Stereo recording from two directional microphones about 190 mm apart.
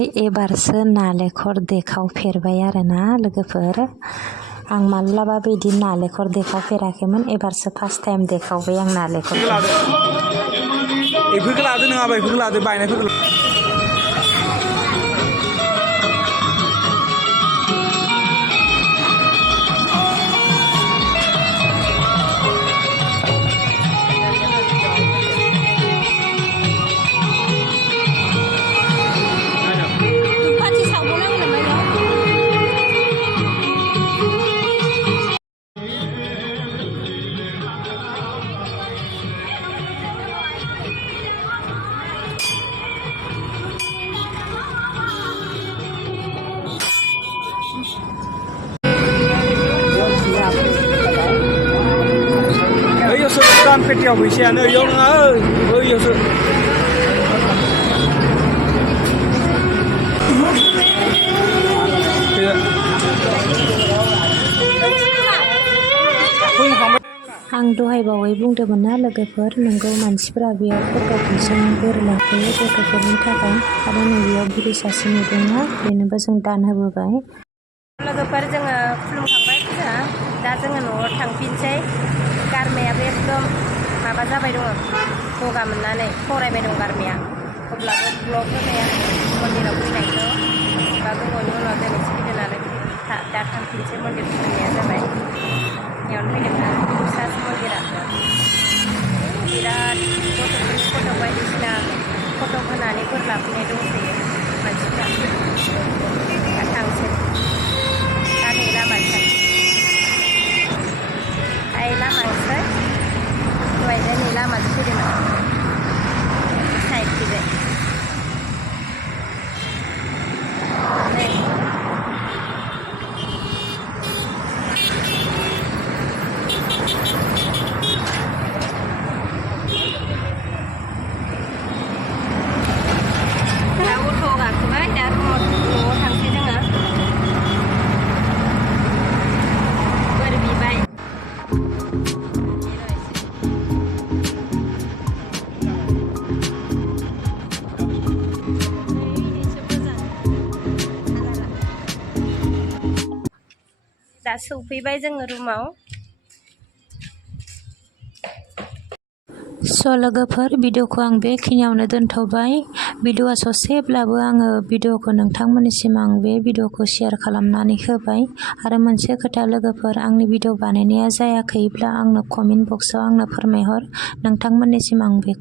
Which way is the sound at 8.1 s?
20° right (ahead or behind).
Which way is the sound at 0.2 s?
50° right (ahead or behind).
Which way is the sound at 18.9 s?
15° left (ahead or behind).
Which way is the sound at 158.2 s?
30° right (ahead or behind).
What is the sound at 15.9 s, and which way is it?
Music, centre (ahead or behind).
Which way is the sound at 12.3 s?
15° right (ahead or behind).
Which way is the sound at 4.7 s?
35° right (ahead or behind).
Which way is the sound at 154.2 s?
5° left (ahead or behind).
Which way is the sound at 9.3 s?
Centre (ahead or behind).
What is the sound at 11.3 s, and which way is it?
A man's voice, centre (ahead or behind).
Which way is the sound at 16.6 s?
20° left (ahead or behind).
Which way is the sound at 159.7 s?
60° right (ahead or behind).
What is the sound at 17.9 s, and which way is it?
Music, centre (ahead or behind).